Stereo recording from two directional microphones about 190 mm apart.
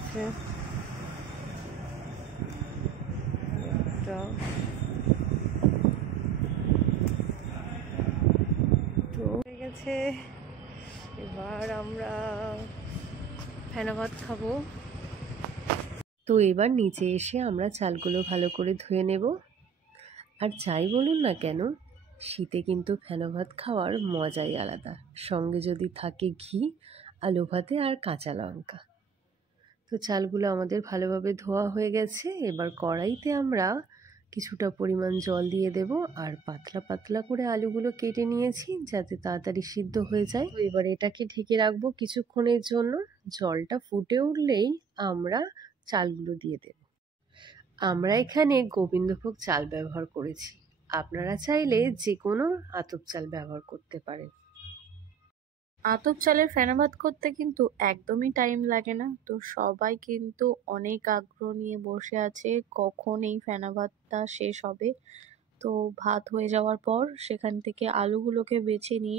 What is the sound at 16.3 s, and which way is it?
Speech, 35° right (ahead or behind).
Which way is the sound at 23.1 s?
30° right (ahead or behind).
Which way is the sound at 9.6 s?
Centre (ahead or behind).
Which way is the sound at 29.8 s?
20° right (ahead or behind).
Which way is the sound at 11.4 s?
Centre (ahead or behind).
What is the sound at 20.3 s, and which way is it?
Speech, 30° right (ahead or behind).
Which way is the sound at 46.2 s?
25° right (ahead or behind).